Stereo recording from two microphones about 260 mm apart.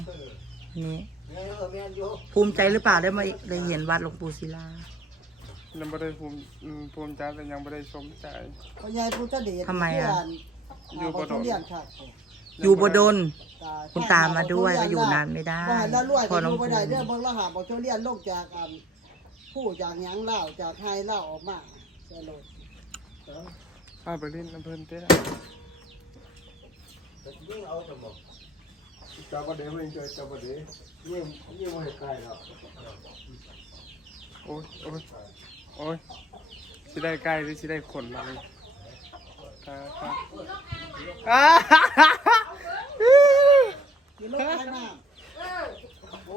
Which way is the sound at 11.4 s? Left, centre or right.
Right.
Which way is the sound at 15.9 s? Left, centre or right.
Right.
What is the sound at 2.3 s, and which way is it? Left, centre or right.
Speech, centre.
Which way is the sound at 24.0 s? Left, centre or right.
Centre.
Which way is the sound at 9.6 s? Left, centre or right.
Centre.